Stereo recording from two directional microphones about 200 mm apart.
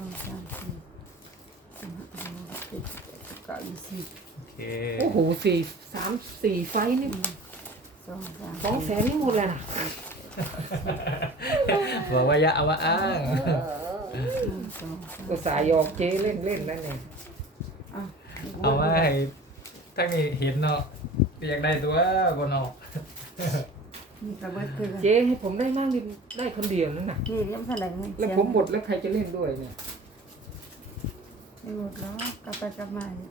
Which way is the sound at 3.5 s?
5° left (ahead or behind).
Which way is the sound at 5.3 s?
60° right (ahead or behind).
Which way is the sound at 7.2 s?
10° left (ahead or behind).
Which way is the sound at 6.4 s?
45° right (ahead or behind).